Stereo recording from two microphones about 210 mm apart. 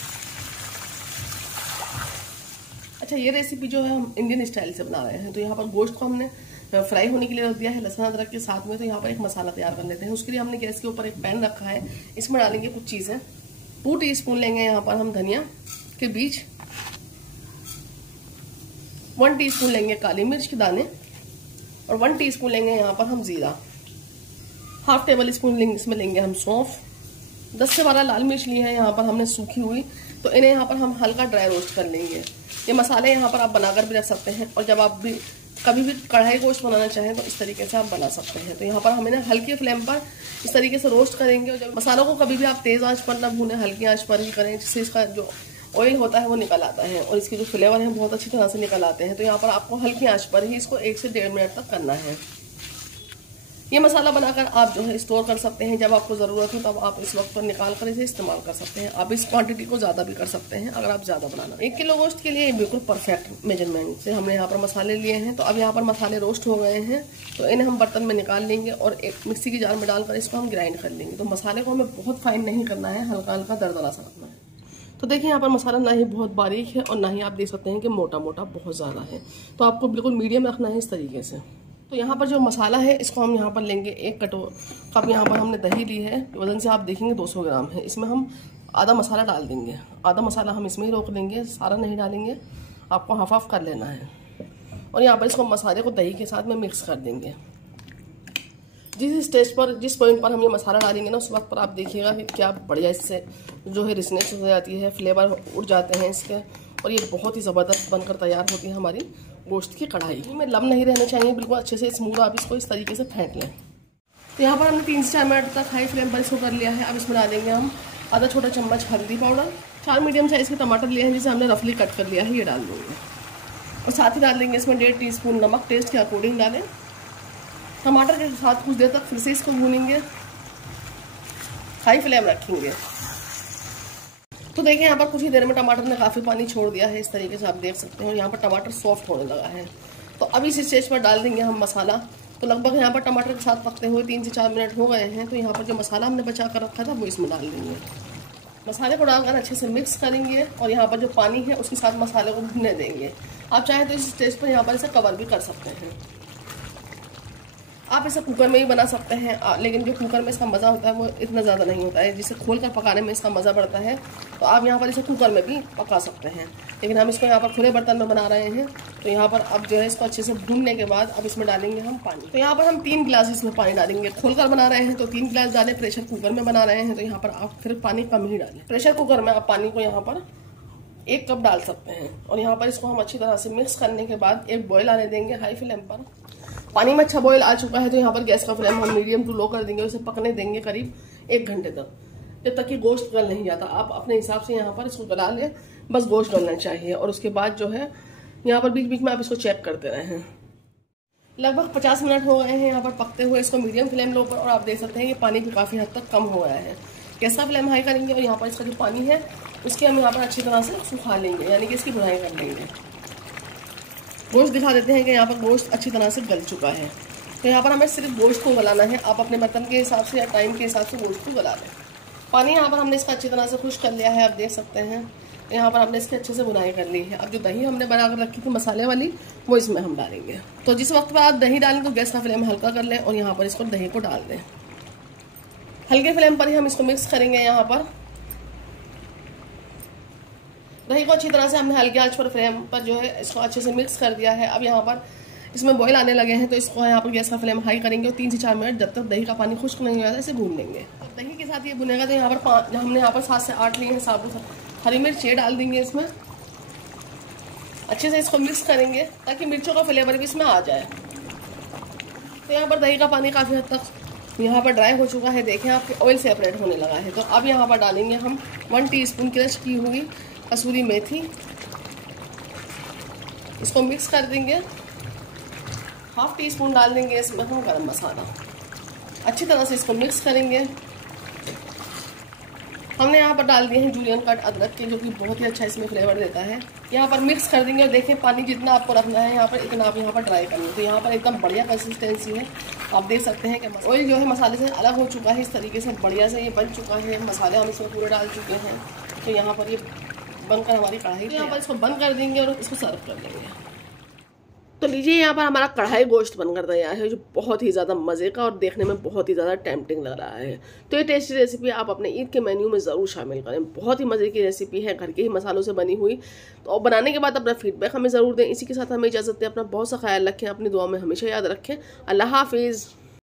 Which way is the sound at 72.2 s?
20° right (ahead or behind).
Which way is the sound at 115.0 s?
40° right (ahead or behind).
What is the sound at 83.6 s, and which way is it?
A woman's voice, 35° right (ahead or behind).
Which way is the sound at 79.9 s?
25° right (ahead or behind).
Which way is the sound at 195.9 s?
5° right (ahead or behind).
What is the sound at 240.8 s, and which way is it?
A woman's voice, 60° right (ahead or behind).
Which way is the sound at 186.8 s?
10° right (ahead or behind).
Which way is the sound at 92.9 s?
35° right (ahead or behind).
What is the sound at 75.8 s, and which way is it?
A woman's voice, 30° right (ahead or behind).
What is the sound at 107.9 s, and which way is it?
Speech, 45° right (ahead or behind).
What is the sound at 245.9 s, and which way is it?
A woman's voice, 35° right (ahead or behind).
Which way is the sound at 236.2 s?
60° right (ahead or behind).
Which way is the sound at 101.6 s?
40° right (ahead or behind).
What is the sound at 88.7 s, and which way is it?
A woman's voice, 40° right (ahead or behind).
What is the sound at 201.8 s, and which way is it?
A woman's voice, 35° right (ahead or behind).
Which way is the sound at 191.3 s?
20° right (ahead or behind).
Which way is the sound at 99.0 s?
35° right (ahead or behind).